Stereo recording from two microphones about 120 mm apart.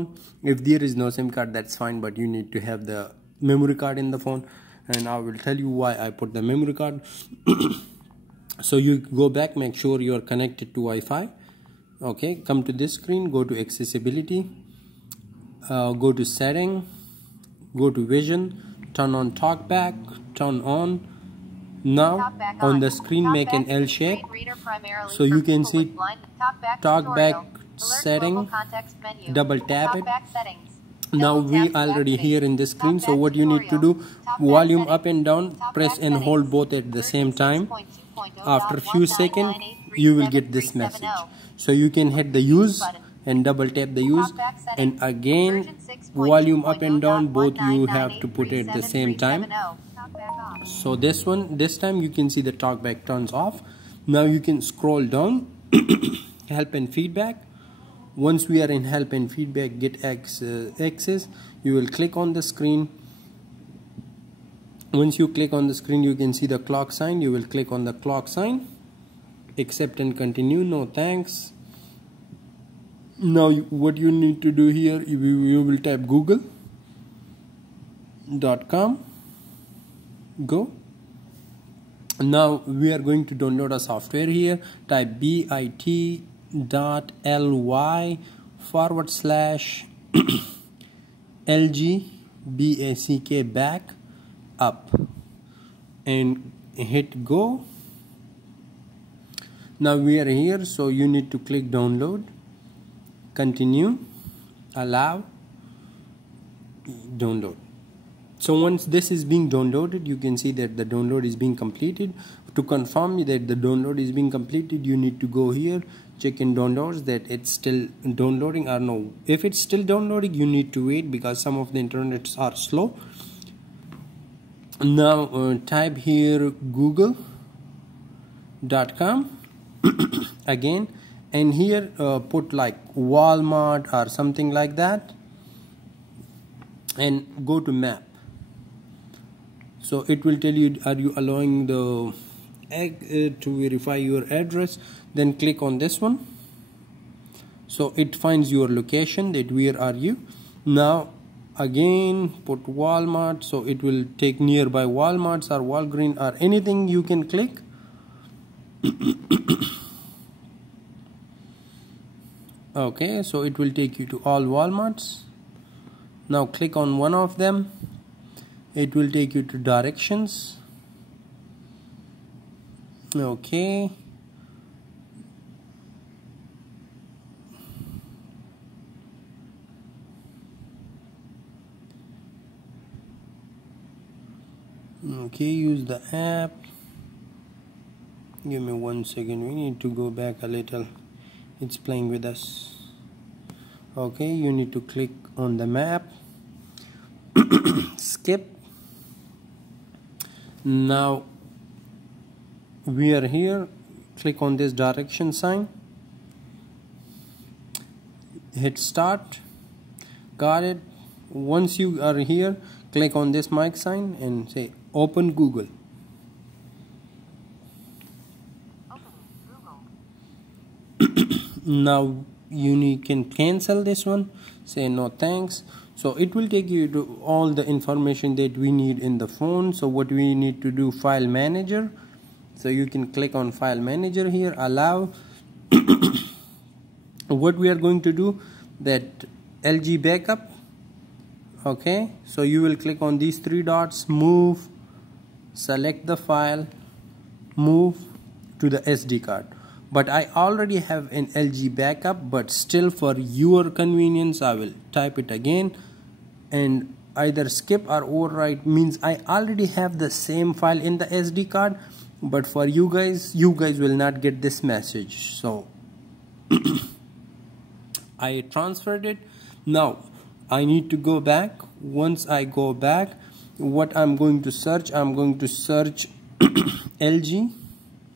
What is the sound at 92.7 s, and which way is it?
Speech, 45° right (ahead or behind).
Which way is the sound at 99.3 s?
40° right (ahead or behind).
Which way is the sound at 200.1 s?
40° right (ahead or behind).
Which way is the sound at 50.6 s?
50° right (ahead or behind).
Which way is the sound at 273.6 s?
40° right (ahead or behind).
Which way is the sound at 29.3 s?
40° right (ahead or behind).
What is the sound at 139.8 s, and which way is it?
Speech, 45° right (ahead or behind).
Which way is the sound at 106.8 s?
45° right (ahead or behind).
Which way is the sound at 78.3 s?
60° right (ahead or behind).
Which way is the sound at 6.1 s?
65° right (ahead or behind).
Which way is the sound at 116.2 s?
35° right (ahead or behind).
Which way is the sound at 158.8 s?
50° right (ahead or behind).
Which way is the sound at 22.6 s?
40° right (ahead or behind).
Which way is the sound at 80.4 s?
50° right (ahead or behind).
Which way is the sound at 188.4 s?
55° right (ahead or behind).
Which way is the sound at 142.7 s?
60° right (ahead or behind).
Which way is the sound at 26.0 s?
10° right (ahead or behind).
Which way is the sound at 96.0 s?
55° right (ahead or behind).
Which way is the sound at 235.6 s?
40° right (ahead or behind).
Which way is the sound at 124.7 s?
40° right (ahead or behind).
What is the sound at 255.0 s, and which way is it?
Speech, 50° right (ahead or behind).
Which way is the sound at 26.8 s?
40° right (ahead or behind).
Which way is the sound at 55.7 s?
85° right.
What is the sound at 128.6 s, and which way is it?
Speech, 50° right (ahead or behind).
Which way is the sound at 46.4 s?
50° right (ahead or behind).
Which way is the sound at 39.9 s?
45° right (ahead or behind).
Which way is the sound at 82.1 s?
40° right (ahead or behind).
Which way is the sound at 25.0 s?
40° right (ahead or behind).